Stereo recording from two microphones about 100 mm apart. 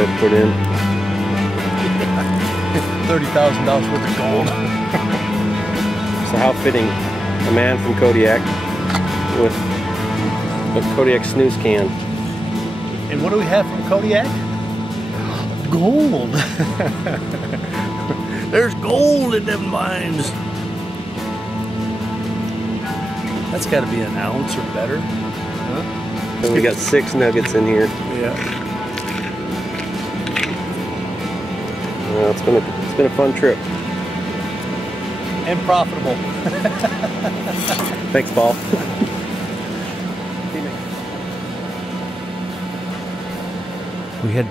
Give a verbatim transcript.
Put in thirty thousand dollars worth of gold. So how fitting, a man from Kodiak with a Kodiak snooze can. And what do we have from Kodiak? Gold. There's gold in them mines. That's got to be an ounce or better. Huh? So we got six nuggets in here. Yeah. Well, it's been a, it's been a fun trip. And profitable. Thanks, Paul. We had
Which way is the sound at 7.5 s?
10° left (ahead or behind).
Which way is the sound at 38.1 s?
10° left (ahead or behind).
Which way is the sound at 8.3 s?
Centre (ahead or behind).